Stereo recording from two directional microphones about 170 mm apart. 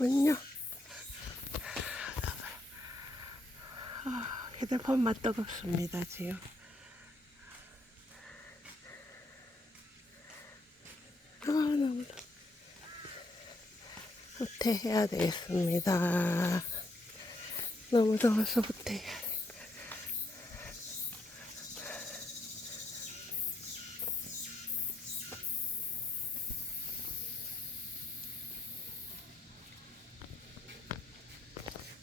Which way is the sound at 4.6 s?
25° right (ahead or behind).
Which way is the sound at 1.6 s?
5° right (ahead or behind).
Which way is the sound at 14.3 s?
20° left (ahead or behind).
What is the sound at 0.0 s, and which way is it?
Speech, 15° left (ahead or behind).